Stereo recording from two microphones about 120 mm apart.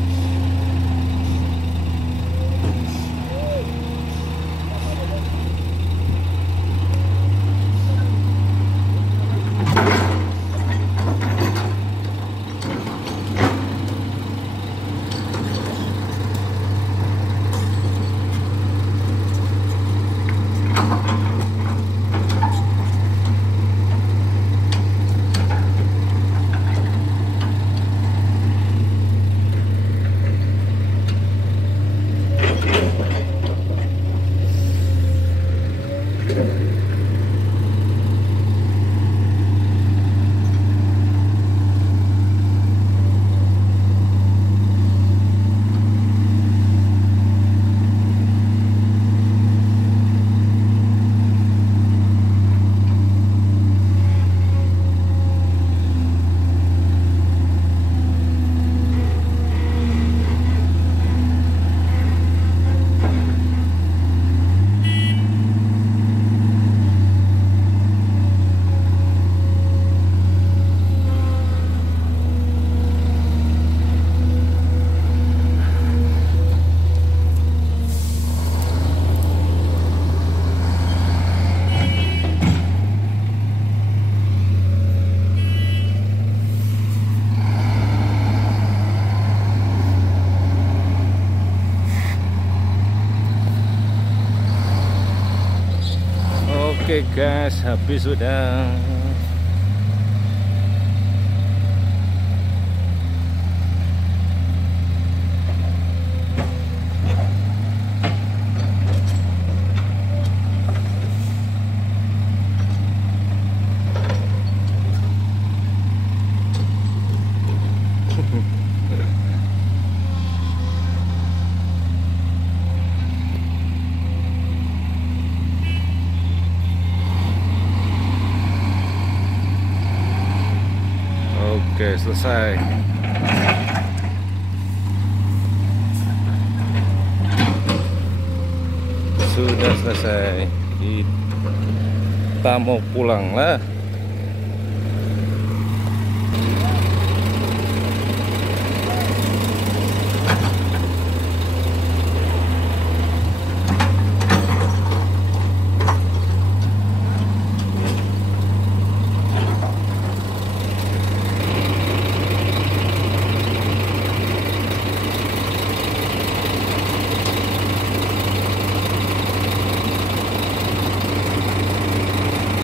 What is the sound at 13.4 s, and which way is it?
Vehicle, centre (ahead or behind).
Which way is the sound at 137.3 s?
10° left (ahead or behind).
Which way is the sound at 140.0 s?
30° left (ahead or behind).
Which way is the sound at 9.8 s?
15° left (ahead or behind).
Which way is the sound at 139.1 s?
25° left (ahead or behind).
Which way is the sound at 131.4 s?
Centre (ahead or behind).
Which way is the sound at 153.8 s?
5° left (ahead or behind).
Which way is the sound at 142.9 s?
5° left (ahead or behind).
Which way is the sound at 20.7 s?
15° left (ahead or behind).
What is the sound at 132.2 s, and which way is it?
Speech, 5° left (ahead or behind).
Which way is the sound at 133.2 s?
20° left (ahead or behind).